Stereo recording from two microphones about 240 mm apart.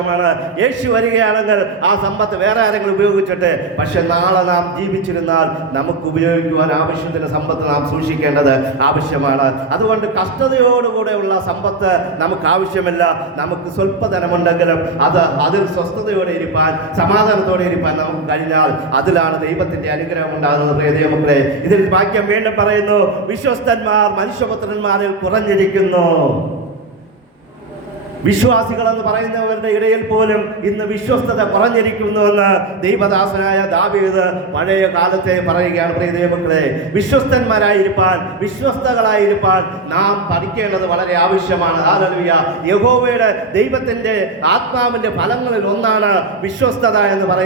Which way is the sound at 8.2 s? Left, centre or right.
Right.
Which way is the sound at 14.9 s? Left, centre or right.
Right.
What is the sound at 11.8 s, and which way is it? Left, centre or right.
A man's voice, right.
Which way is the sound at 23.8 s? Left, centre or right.
Right.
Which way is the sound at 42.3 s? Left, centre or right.
Right.